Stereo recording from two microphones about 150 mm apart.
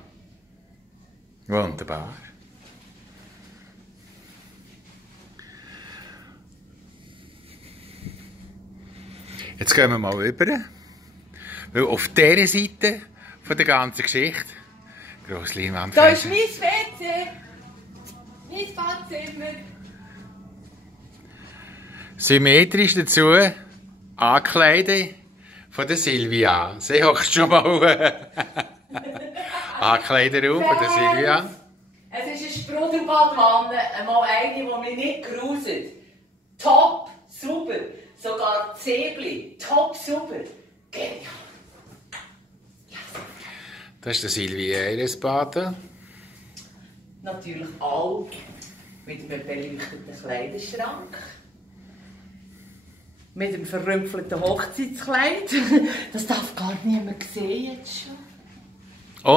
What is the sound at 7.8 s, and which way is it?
Vehicle, 40° right (ahead or behind).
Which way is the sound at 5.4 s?
25° right (ahead or behind).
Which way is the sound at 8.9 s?
40° right (ahead or behind).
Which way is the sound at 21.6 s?
15° right (ahead or behind).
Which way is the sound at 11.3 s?
15° right (ahead or behind).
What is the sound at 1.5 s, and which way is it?
Speech, 20° right (ahead or behind).